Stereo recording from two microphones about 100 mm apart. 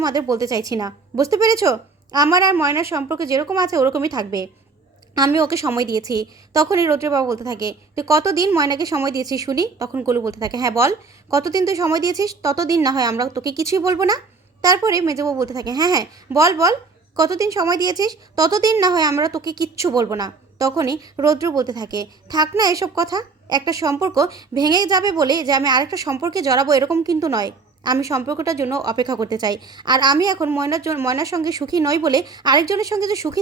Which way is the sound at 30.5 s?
30° right (ahead or behind).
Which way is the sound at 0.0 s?
40° right (ahead or behind).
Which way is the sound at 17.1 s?
35° right (ahead or behind).